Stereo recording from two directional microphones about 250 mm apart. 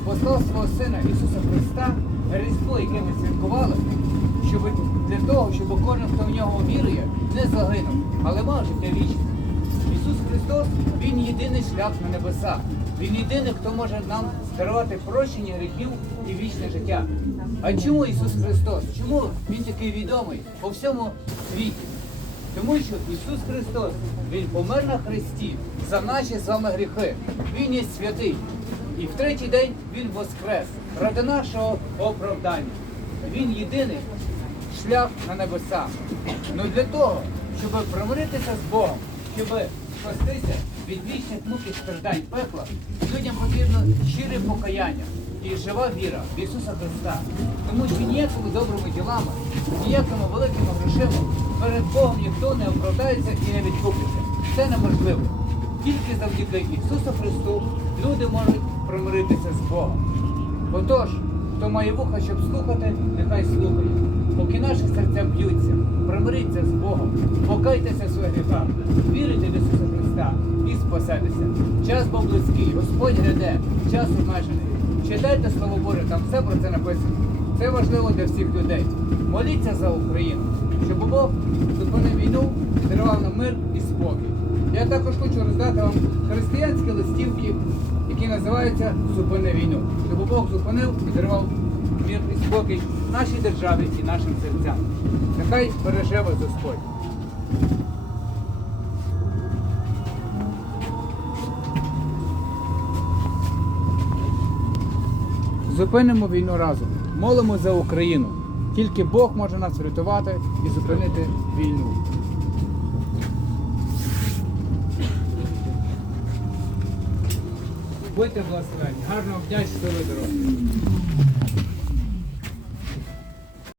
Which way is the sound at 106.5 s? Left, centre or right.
Centre.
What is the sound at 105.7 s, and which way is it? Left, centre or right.
Speech, centre.